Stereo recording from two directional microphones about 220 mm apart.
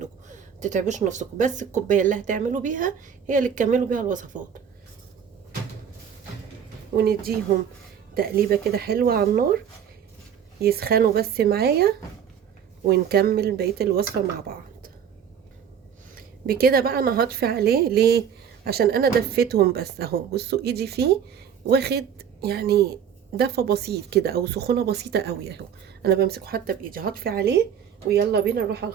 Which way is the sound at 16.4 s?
45° right (ahead or behind).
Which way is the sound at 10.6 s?
45° right (ahead or behind).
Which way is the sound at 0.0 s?
35° right (ahead or behind).